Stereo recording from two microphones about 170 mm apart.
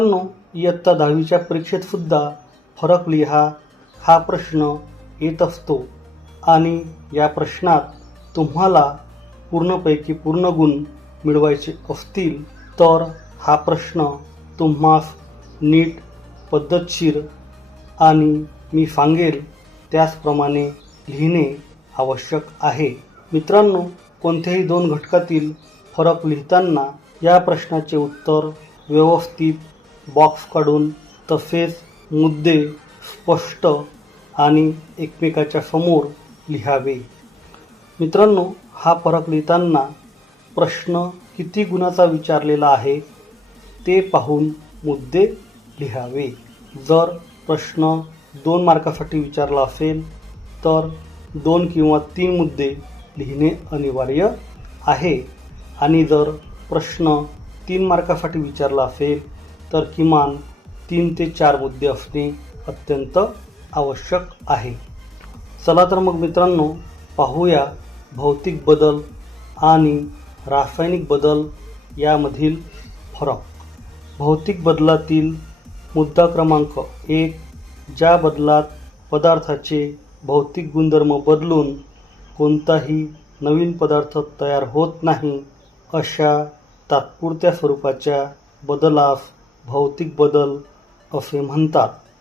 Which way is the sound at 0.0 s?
15° left (ahead or behind).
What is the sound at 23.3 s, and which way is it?
A man's voice, 20° left (ahead or behind).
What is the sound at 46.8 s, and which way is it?
Speech, 15° left (ahead or behind).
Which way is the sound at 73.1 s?
15° left (ahead or behind).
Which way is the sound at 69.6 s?
15° left (ahead or behind).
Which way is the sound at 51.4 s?
15° left (ahead or behind).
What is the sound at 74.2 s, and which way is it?
Speech, 15° left (ahead or behind).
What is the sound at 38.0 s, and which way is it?
A man's voice, 15° left (ahead or behind).